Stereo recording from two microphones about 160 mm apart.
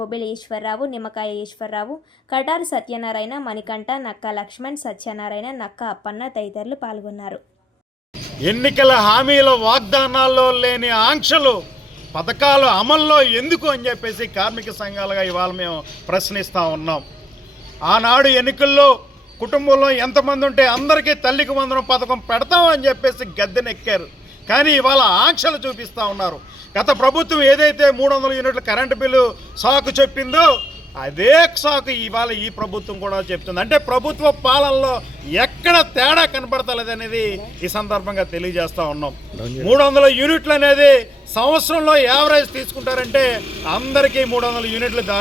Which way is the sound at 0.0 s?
30° left (ahead or behind).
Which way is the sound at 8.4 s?
Centre (ahead or behind).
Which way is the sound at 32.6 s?
Centre (ahead or behind).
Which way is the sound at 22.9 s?
Centre (ahead or behind).